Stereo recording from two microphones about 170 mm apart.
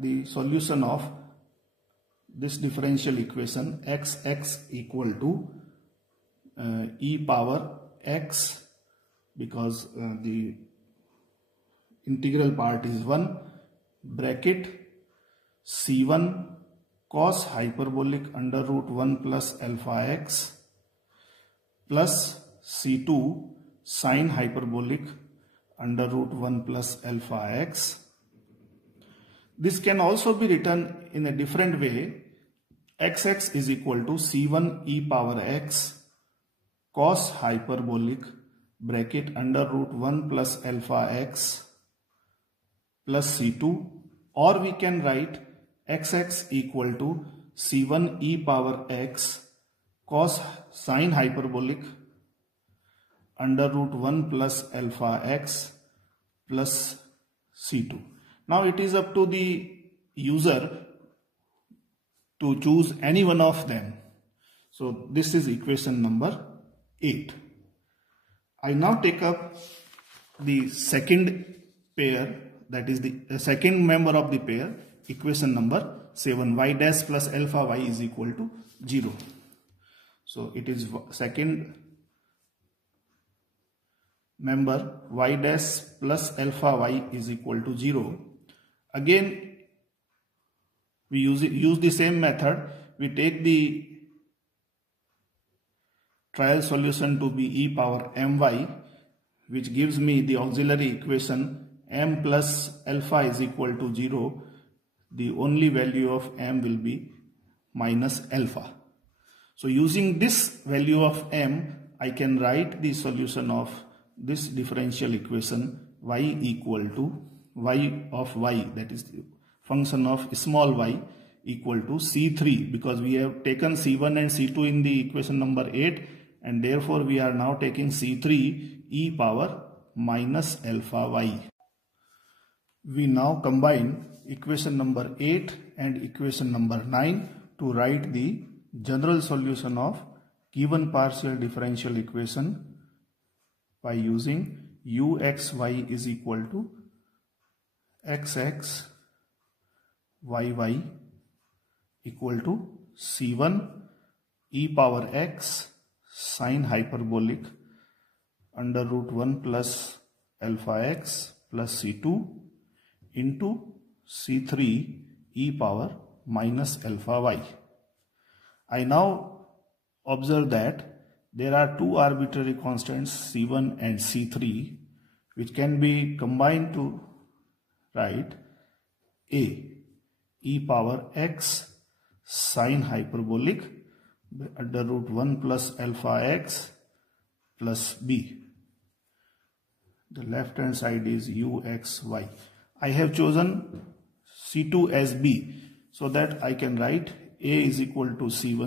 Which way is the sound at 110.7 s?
40° right (ahead or behind).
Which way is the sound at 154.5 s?
30° left (ahead or behind).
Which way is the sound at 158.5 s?
30° left (ahead or behind).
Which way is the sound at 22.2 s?
35° right (ahead or behind).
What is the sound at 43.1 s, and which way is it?
A man's voice, 35° right (ahead or behind).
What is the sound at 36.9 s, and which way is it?
A man's voice, 30° right (ahead or behind).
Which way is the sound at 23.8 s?
35° right (ahead or behind).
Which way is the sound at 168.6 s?
30° left (ahead or behind).